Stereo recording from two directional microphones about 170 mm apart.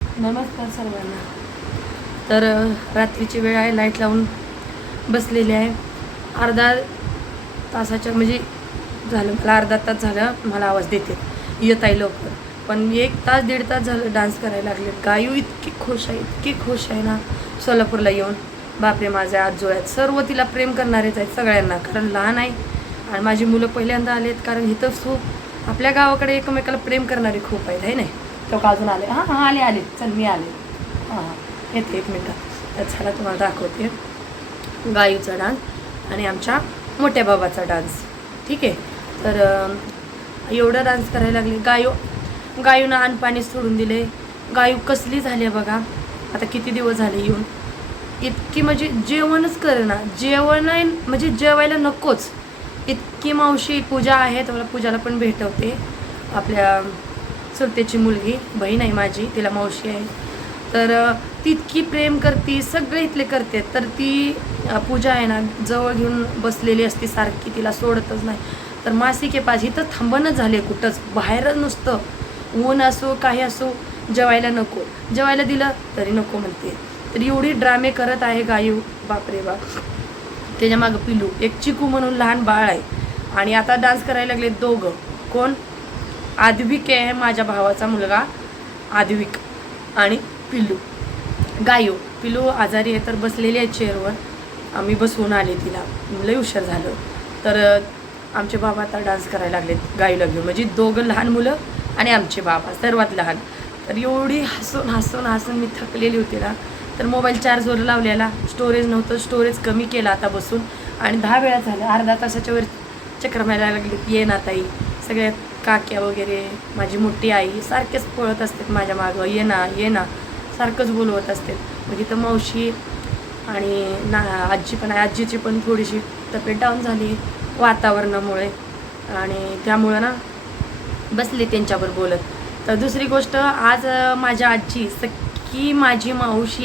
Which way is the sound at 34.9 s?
Centre (ahead or behind).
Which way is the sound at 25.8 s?
Centre (ahead or behind).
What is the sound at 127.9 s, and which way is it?
Speech, 5° left (ahead or behind).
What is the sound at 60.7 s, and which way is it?
A woman's voice, centre (ahead or behind).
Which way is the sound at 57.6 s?
5° right (ahead or behind).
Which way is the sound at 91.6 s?
Centre (ahead or behind).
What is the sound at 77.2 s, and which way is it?
A woman's voice, centre (ahead or behind).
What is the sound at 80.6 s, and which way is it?
A woman's voice, 5° left (ahead or behind).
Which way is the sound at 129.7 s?
5° left (ahead or behind).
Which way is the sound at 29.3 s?
10° left (ahead or behind).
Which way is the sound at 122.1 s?
Centre (ahead or behind).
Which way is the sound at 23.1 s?
Centre (ahead or behind).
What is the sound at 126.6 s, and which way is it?
Speech, 5° left (ahead or behind).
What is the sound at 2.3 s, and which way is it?
Speech, centre (ahead or behind).